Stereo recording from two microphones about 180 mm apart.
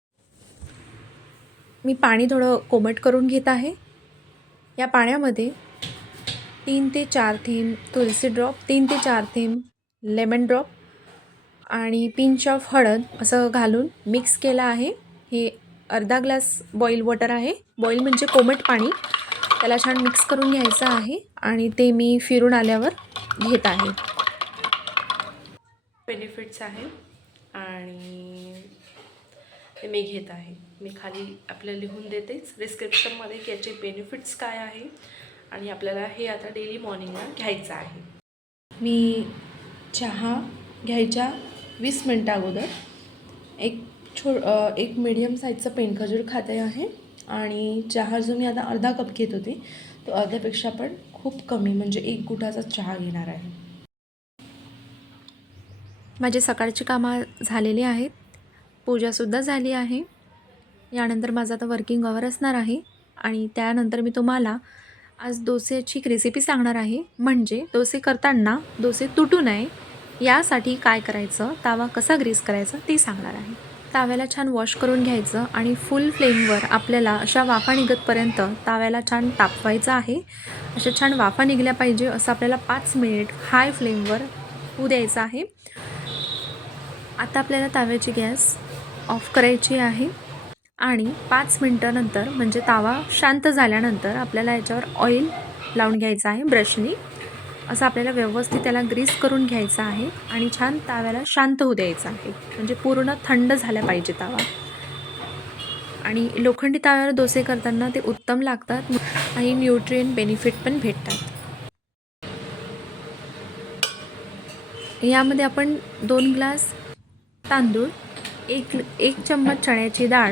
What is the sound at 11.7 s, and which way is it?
A woman's voice, 5° right (ahead or behind).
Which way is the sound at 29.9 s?
15° left (ahead or behind).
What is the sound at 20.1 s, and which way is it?
Speech, 30° left (ahead or behind).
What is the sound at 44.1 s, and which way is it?
A woman's voice, 15° left (ahead or behind).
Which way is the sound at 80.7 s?
10° right (ahead or behind).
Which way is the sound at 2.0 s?
5° right (ahead or behind).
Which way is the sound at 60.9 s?
5° right (ahead or behind).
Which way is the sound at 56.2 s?
5° right (ahead or behind).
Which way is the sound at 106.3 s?
5° right (ahead or behind).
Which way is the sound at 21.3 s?
5° right (ahead or behind).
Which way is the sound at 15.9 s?
5° right (ahead or behind).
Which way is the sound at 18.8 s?
25° left (ahead or behind).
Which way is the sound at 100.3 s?
10° right (ahead or behind).